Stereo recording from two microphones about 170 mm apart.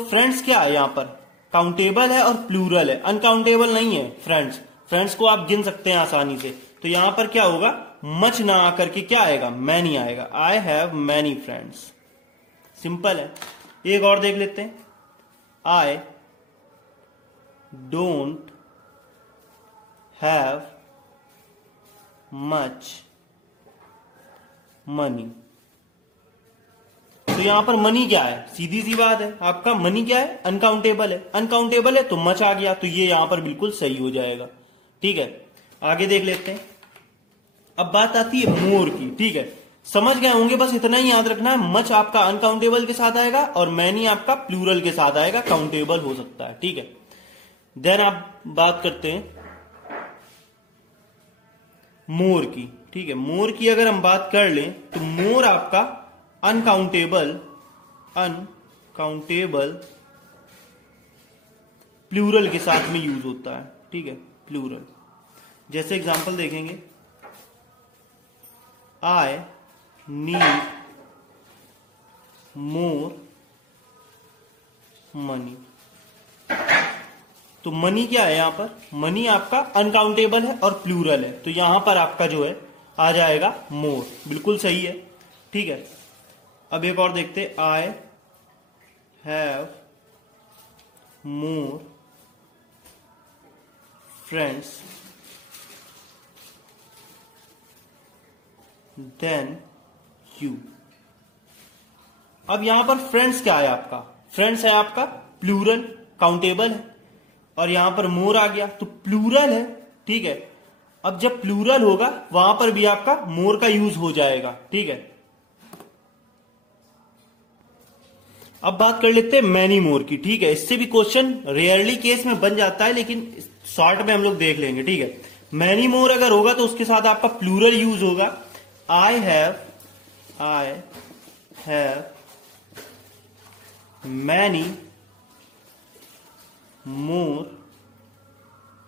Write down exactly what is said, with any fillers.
Friends क्या है यहाँ पर, काउंटेबल है और प्लूरल है, अनकाउंटेबल नहीं है फ्रेंड्स। फ्रेंड्स को आप गिन सकते हैं आसानी से। तो यहां पर क्या होगा, मच ना आकर के क्या आएगा, मैनी आएगा। I have many friends, simple है। एक और देख लेते हैं, I don't have much money. तो यहां पर मनी क्या है, सीधी सी बात है, आपका मनी क्या है, अनकाउंटेबल है। अनकाउंटेबल है तो मच आ गया, तो ये यहां पर बिल्कुल सही हो जाएगा। ठीक है, आगे देख लेते हैं। अब बात आती है मोर की। ठीक है, समझ गए होंगे, बस इतना ही याद रखना है, मच आपका अनकाउंटेबल के साथ आएगा और मैनी आपका प्लूरल के साथ आएगा, काउंटेबल हो सकता है। ठीक है, देन आप बात करते हैं मोर की। ठीक है, मोर की अगर हम बात कर लें तो मोर आपका अनकाउंटेबल अनकाउंटेबल प्लूरल के साथ में यूज होता है। ठीक है, प्लूरल। जैसे एग्जांपल देखेंगे, आई नीड मोर मनी। तो मनी क्या है यहां पर, मनी आपका अनकाउंटेबल है और प्लूरल है, तो यहां पर आपका जो है आ जाएगा मोर, बिल्कुल सही है। ठीक है, अब एक और देखते हैं, I have more friends then you. अब यहां पर फ्रेंड्स क्या है आपका, फ्रेंड्स है आपका प्लूरल, काउंटेबल है, और यहां पर मोर आ गया तो प्लूरल है। ठीक है, अब जब प्लूरल होगा वहां पर भी आपका मोर का यूज हो जाएगा। ठीक है, अब बात कर लेते हैं मैनी मोर की। ठीक है, इससे भी क्वेश्चन रेयरली केस में बन जाता है, लेकिन शॉर्ट में हम लोग देख लेंगे। ठीक है, मैनी मोर अगर होगा तो उसके साथ आपका प्लूरल यूज होगा। I have I have many more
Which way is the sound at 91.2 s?
50° left (ahead or behind).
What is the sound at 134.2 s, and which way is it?
A man's voice, 45° left (ahead or behind).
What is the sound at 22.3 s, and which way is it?
A man's voice, 40° left (ahead or behind).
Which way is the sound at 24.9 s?
35° left (ahead or behind).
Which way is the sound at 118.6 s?
35° left (ahead or behind).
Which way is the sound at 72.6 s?
50° left (ahead or behind).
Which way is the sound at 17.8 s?
40° left (ahead or behind).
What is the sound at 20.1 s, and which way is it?
Speech, 35° left (ahead or behind).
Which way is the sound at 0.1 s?
35° left (ahead or behind).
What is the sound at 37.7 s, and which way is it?
Speech, 40° left (ahead or behind).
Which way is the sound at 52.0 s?
50° left (ahead or behind).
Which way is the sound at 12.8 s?
40° left (ahead or behind).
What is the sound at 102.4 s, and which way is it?
A man's voice, 40° left (ahead or behind).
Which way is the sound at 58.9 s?
45° left (ahead or behind).